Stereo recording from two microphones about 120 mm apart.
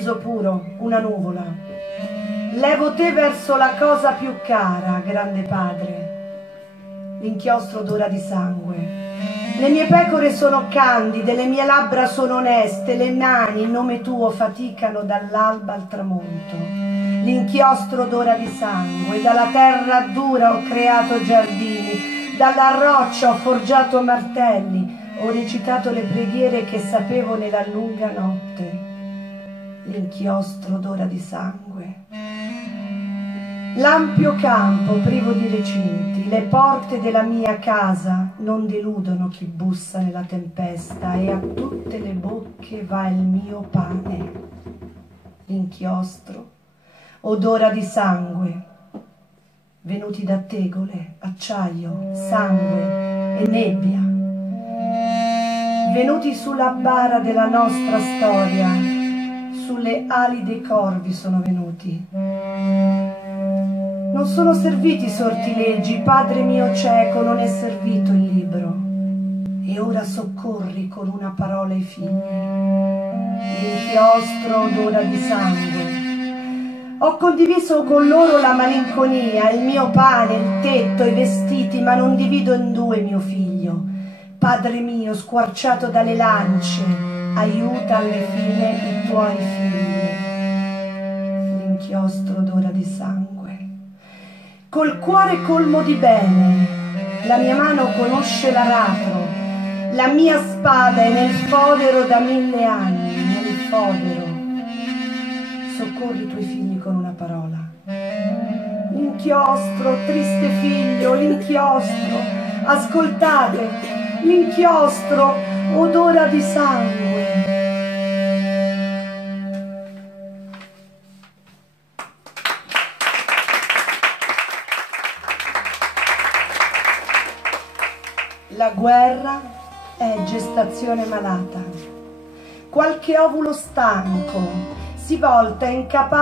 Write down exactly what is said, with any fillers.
puro, una nuvola. Levo te verso la cosa più cara, grande padre, l'inchiostro d'ora di sangue. Le mie pecore sono candide, le mie labbra sono oneste, le mani in nome tuo faticano dall'alba al tramonto. L'inchiostro d'ora di sangue, dalla terra dura ho creato giardini, dalla roccia ho forgiato martelli, ho recitato le preghiere che sapevo nella lunga notte. L'inchiostro d'ora di sangue. L'ampio campo privo di recinti, le porte della mia casa non deludono chi bussa nella tempesta, e a tutte le bocche va il mio pane. L'inchiostro, odora di sangue, venuti da tegole, acciaio, sangue e nebbia, venuti sulla bara della nostra storia, sulle ali dei corvi sono venuti. Non sono serviti sortilegi, Padre mio cieco, non è servito il libro. E ora soccorri con una parola i figli. L'inchiostro odora di sangue. Ho condiviso con loro la malinconia, il mio pane, il tetto, i vestiti, ma non divido in due mio figlio. Padre mio, squarciato dalle lance, aiuta alle fine i tuoi figli. L'inchiostro odora di sangue. Col cuore colmo di bene, la mia mano conosce l'aratro, la mia spada è nel fodero da mille anni, nel fodero. Soccorri i tuoi figli con una parola. L'inchiostro, triste figlio, l'inchiostro, ascoltate, l'inchiostro odora di sangue. La guerra è gestazione malata. Qualche ovulo stanco si volta incapace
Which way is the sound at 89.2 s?
15° left (ahead or behind).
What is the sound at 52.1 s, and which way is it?
Speech, 25° left (ahead or behind).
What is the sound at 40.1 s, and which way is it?
Speech, 25° left (ahead or behind).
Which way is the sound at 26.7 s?
25° left (ahead or behind).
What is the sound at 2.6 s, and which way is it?
Speech, 25° left (ahead or behind).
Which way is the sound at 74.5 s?
5° left (ahead or behind).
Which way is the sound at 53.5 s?
25° left (ahead or behind).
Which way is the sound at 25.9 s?
15° left (ahead or behind).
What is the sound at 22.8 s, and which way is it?
Speech, 30° left (ahead or behind).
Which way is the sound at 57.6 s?
Centre (ahead or behind).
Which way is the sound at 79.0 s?
25° left (ahead or behind).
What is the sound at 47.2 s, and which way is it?
Speech, 30° left (ahead or behind).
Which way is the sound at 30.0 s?
35° left (ahead or behind).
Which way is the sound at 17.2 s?
30° left (ahead or behind).